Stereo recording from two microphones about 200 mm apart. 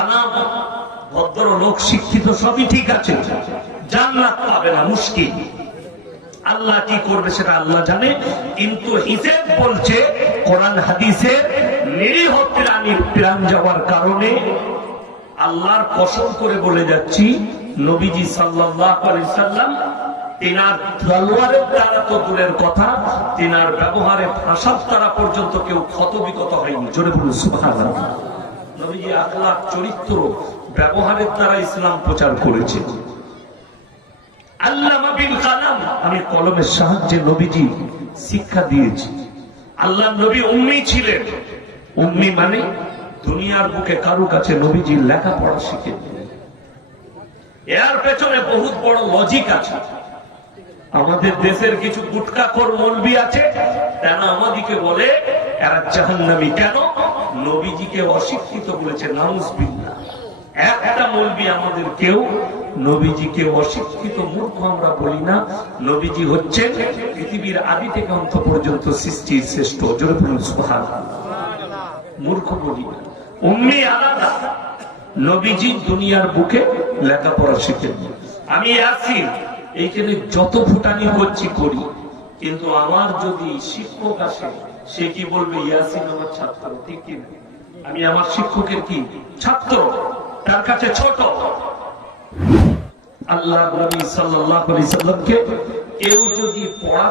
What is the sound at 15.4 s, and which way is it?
A man's voice, 60° left (ahead or behind).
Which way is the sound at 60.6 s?
60° left (ahead or behind).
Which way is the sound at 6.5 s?
60° left (ahead or behind).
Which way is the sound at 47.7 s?
60° left (ahead or behind).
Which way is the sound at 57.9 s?
60° left (ahead or behind).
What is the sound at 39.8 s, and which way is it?
A man's voice, 60° left (ahead or behind).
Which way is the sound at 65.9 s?
60° left (ahead or behind).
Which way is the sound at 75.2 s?
60° left (ahead or behind).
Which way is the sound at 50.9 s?
60° left (ahead or behind).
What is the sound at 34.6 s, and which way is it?
A man's voice, 60° left (ahead or behind).